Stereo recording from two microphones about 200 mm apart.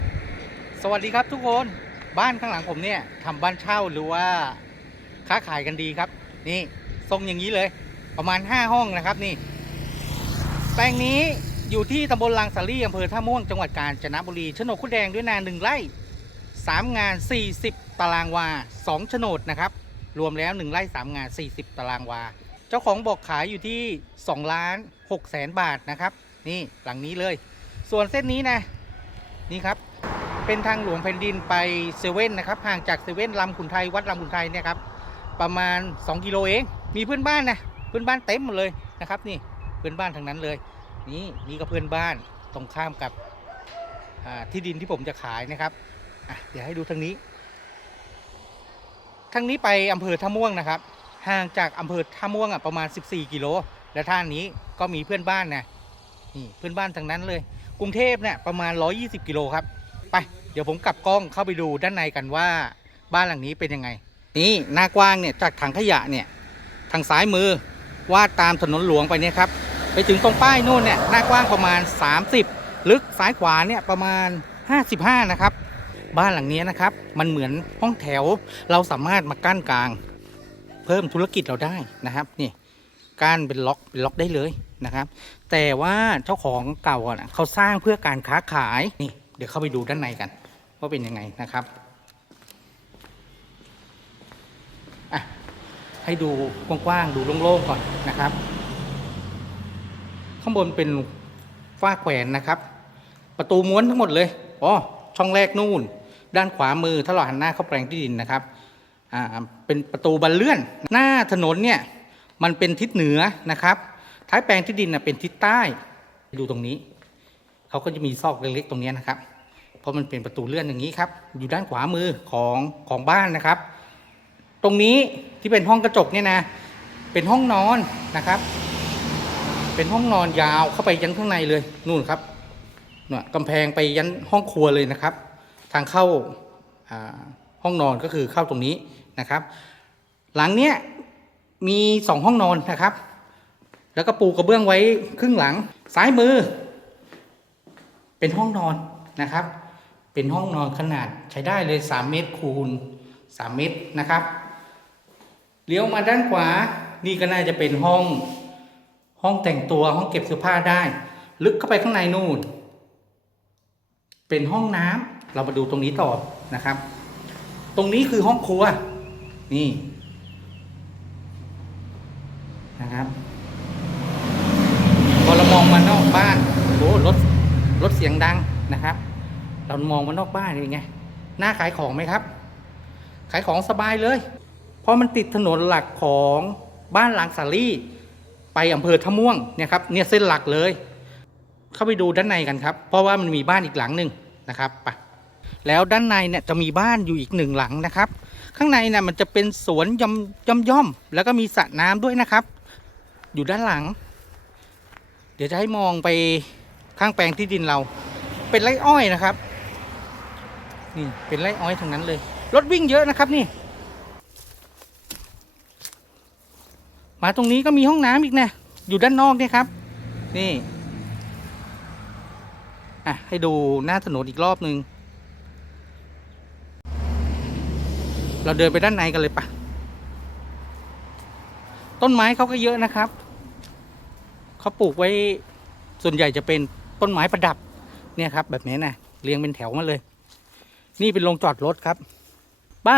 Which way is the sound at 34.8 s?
20° left (ahead or behind).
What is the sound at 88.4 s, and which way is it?
A man's voice, 5° left (ahead or behind).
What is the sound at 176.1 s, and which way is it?
Speech, centre (ahead or behind).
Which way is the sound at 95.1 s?
5° right (ahead or behind).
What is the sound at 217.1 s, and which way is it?
Speech, 5° left (ahead or behind).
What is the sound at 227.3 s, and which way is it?
Vehicle, 40° left (ahead or behind).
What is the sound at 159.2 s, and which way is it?
Speech, 5° left (ahead or behind).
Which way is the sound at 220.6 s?
55° left (ahead or behind).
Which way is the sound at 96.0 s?
10° right (ahead or behind).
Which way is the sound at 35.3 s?
5° left (ahead or behind).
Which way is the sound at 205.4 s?
Centre (ahead or behind).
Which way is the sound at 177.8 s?
Centre (ahead or behind).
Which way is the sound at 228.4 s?
Centre (ahead or behind).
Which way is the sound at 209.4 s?
45° right (ahead or behind).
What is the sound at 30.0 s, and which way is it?
Speech, 10° right (ahead or behind).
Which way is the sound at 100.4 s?
5° right (ahead or behind).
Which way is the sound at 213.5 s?
35° right (ahead or behind).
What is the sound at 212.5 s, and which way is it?
Speech, 5° left (ahead or behind).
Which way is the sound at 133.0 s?
Centre (ahead or behind).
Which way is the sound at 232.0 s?
Centre (ahead or behind).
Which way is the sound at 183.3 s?
Centre (ahead or behind).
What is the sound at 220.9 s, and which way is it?
Music, 50° left (ahead or behind).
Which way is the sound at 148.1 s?
5° left (ahead or behind).